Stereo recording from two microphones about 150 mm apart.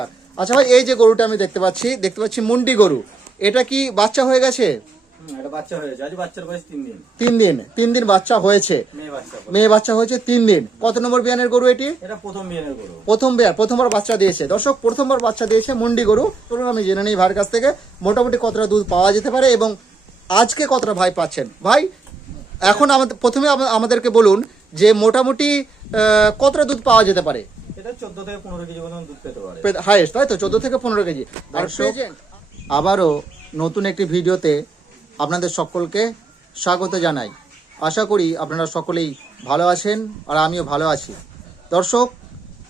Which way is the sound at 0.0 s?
35° left (ahead or behind).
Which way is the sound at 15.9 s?
5° left (ahead or behind).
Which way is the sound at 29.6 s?
10° left (ahead or behind).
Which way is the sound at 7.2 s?
10° left (ahead or behind).